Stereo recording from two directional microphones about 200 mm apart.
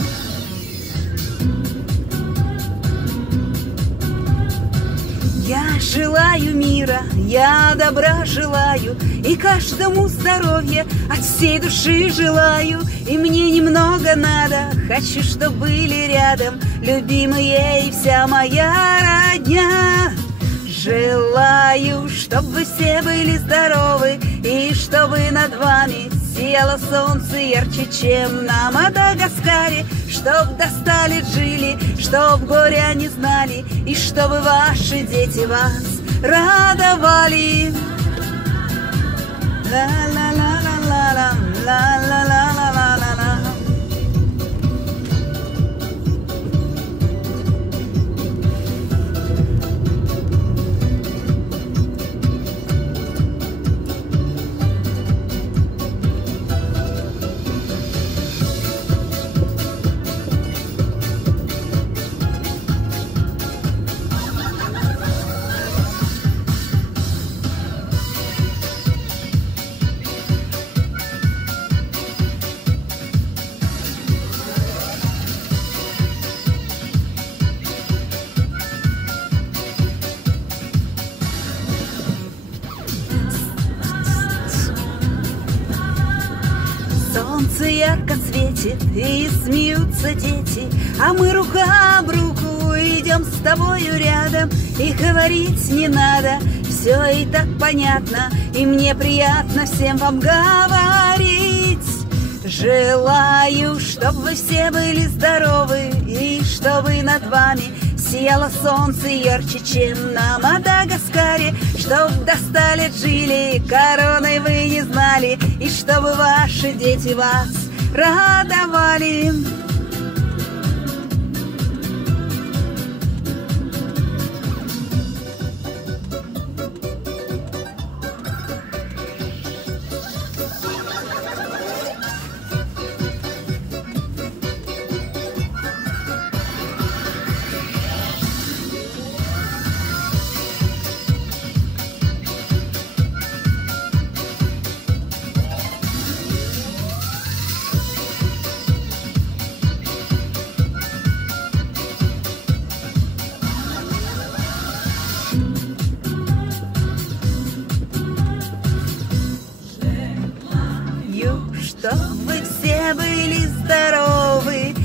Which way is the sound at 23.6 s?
15° right (ahead or behind).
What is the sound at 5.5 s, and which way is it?
Music, 15° right (ahead or behind).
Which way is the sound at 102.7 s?
15° right (ahead or behind).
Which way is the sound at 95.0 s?
15° right (ahead or behind).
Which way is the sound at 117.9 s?
15° right (ahead or behind).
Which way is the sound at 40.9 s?
15° right (ahead or behind).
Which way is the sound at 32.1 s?
15° right (ahead or behind).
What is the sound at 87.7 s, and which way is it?
Music, 15° right (ahead or behind).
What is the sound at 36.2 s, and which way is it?
Music, 15° right (ahead or behind).